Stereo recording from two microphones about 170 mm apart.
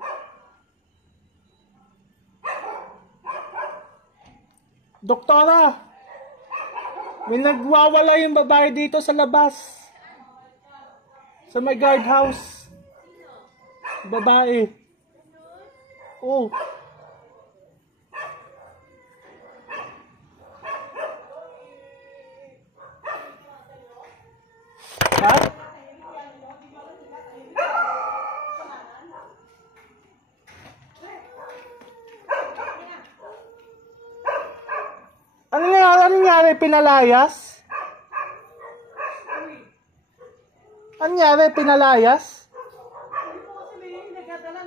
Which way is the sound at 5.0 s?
35° left (ahead or behind).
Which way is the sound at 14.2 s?
35° left (ahead or behind).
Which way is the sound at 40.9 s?
25° right (ahead or behind).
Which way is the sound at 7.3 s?
30° left (ahead or behind).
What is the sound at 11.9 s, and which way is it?
Speech, 30° left (ahead or behind).